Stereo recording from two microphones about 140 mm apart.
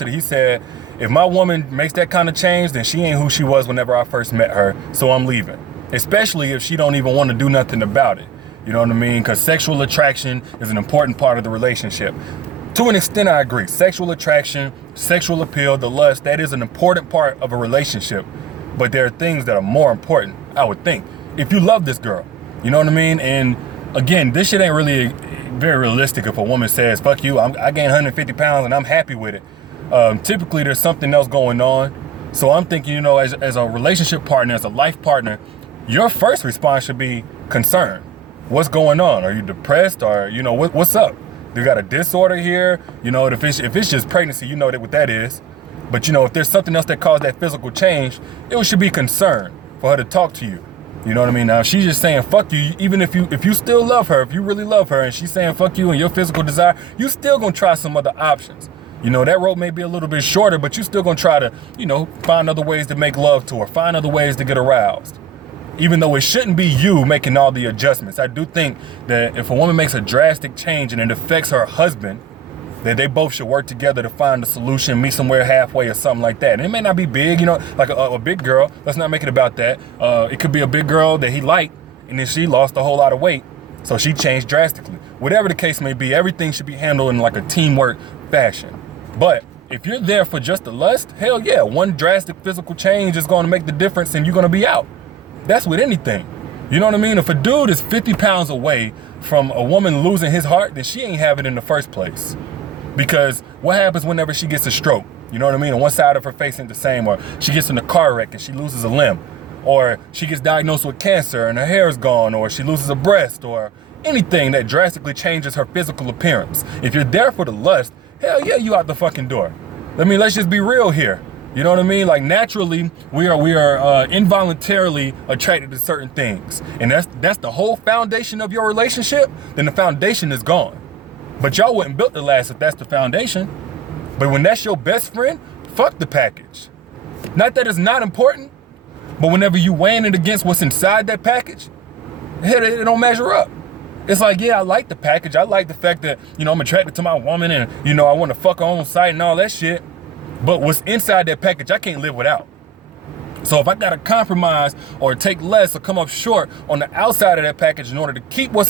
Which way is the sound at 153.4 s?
35° right (ahead or behind).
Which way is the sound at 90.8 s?
30° right (ahead or behind).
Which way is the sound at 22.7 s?
35° right (ahead or behind).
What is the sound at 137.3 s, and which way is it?
Speech, 30° right (ahead or behind).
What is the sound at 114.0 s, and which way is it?
Speech, 30° right (ahead or behind).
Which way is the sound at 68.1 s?
30° right (ahead or behind).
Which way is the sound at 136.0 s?
30° right (ahead or behind).